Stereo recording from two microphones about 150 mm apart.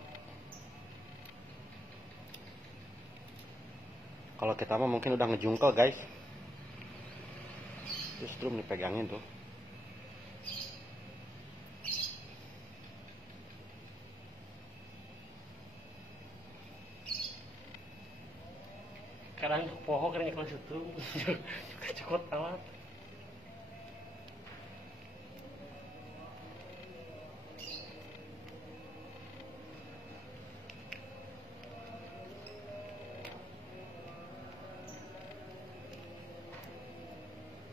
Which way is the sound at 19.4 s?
5° left (ahead or behind).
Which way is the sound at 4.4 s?
15° right (ahead or behind).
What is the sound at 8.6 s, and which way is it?
A man's voice, 15° right (ahead or behind).